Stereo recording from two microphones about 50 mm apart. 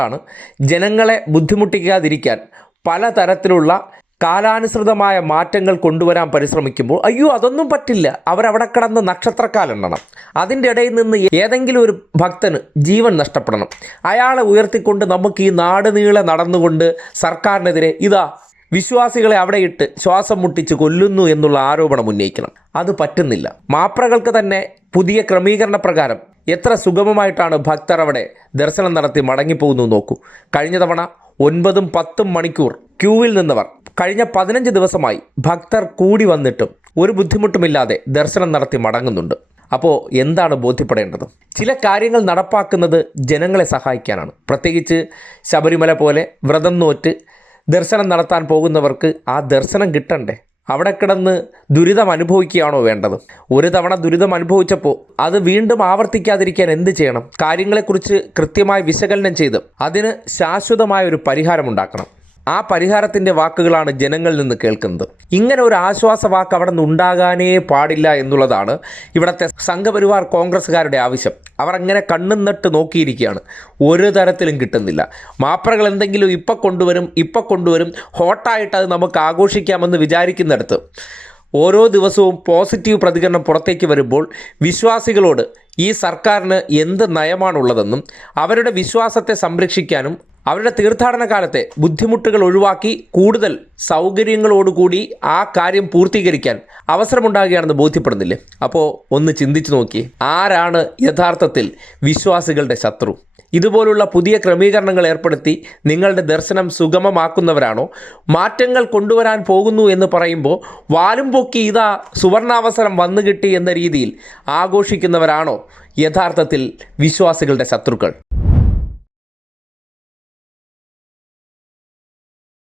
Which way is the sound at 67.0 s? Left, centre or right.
Left.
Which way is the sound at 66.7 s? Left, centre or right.
Left.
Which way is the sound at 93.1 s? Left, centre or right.
Left.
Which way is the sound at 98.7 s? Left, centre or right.
Left.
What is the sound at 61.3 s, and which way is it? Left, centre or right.
Speech, left.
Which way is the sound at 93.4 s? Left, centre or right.
Left.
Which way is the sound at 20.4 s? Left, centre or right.
Left.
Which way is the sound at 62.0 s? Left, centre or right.
Left.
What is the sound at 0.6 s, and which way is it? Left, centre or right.
Speech, left.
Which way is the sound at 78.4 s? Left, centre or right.
Centre.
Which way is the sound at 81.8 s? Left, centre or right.
Left.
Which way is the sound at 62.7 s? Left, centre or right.
Left.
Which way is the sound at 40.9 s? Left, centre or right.
Left.